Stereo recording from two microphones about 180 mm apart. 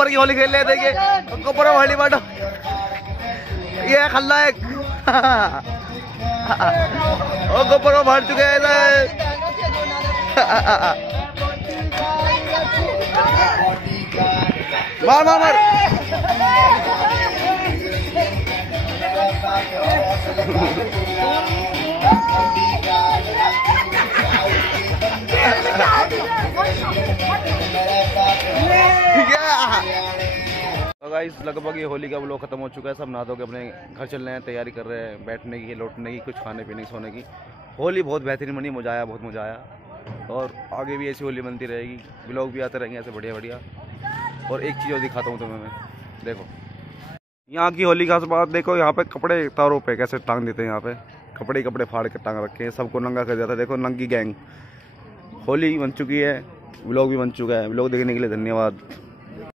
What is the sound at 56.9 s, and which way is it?
A man's voice, 30° left (ahead or behind).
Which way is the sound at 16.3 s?
25° right (ahead or behind).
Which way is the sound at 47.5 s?
5° left (ahead or behind).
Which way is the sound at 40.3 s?
Centre (ahead or behind).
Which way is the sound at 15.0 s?
Centre (ahead or behind).